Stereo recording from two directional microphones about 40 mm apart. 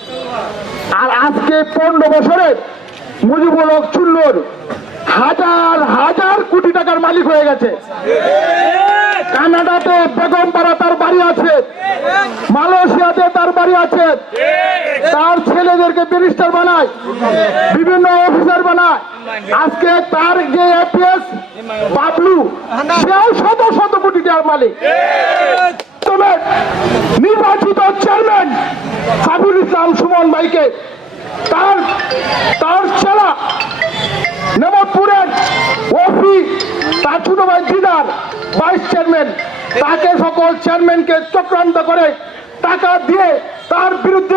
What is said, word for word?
আর আজকে পনেরো বছরে মুজিবুল হক চুন্নুর হাজার হাজার কোটি টাকার মালিক হয়ে গেছে। কানাডাতে বেগমপাড়া তার বাড়ি আছে, মালয়েশিয়াতে তার বাড়ি আছে, তার ছেলেদেরকে ব্যারিস্টার বানায়, বিভিন্ন অফিসার বানায়। আজকে তার যে এপিএস বাবলু সেও শত শত কোটি টাকার মালিক। তবে নির্বাচিত চেয়ারম্যান সাবির ইসলাম সুমন ভাইকে তার তার ছেলা নেমতপুরের ওপি তার ছোট ভাই দিদার ভাইস চেয়ারম্যান, তাকে সকল চেয়ারম্যানকে চক্রান্ত করে টাকা দিয়ে তার বিরুদ্ধে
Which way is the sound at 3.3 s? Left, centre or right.
Left.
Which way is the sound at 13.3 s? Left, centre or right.
Left.